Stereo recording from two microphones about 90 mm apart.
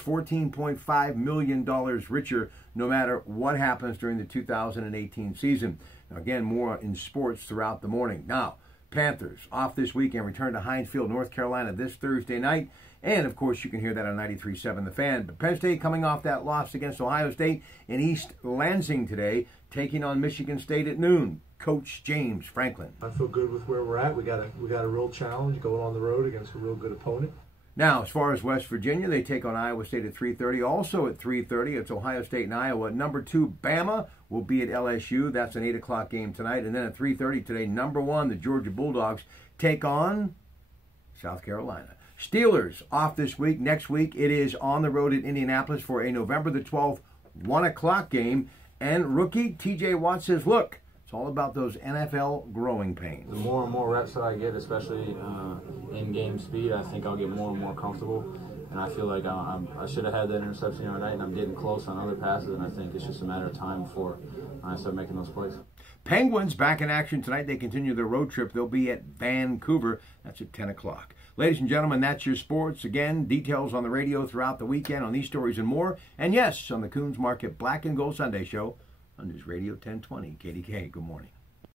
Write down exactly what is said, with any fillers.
fourteen point five million dollars richer no matter what happens during the two thousand eighteen season. Now, again, more in sports throughout the morning. Now, Panthers off this weekend, return to Heinz Field, North Carolina this Thursday night. And, of course, you can hear that on ninety-three point seven The Fan. But Penn State coming off that loss against Ohio State in East Lansing today, taking on Michigan State at noon. Coach James Franklin. I feel good with where we're at. We got a, we got a real challenge going on the road against a real good opponent. Now, as far as West Virginia, they take on Iowa State at three thirty. Also at three thirty, it's Ohio State and Iowa. Number two, Bama, will be at L S U. That's an eight o'clock game tonight. And then at three thirty today, number one, the Georgia Bulldogs, take on South Carolina. Steelers off this week. Next week, it is on the road at Indianapolis for a November the twelfth, one o'clock game. And rookie T J Watt says, look, it's all about those N F L growing pains. The more and more reps that I get, especially uh, in game speed, I think I'll get more and more comfortable. And I feel like I, I'm, I should have had that interception the other night, and I'm getting close on other passes, and I think it's just a matter of time before I start making those plays. Penguins back in action tonight. They continue their road trip. They'll be at Vancouver. That's at ten o'clock. Ladies and gentlemen, that's your sports. Again, details on the radio throughout the weekend on these stories and more. And yes, on the Coons Market Black and Gold Sunday Show on News Radio ten twenty K D K. Good morning.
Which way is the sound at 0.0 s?
15° left (ahead or behind).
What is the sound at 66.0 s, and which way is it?
Speech, 15° left (ahead or behind).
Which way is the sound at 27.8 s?
20° left (ahead or behind).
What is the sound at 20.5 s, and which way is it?
Speech, 20° left (ahead or behind).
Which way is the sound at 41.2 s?
20° left (ahead or behind).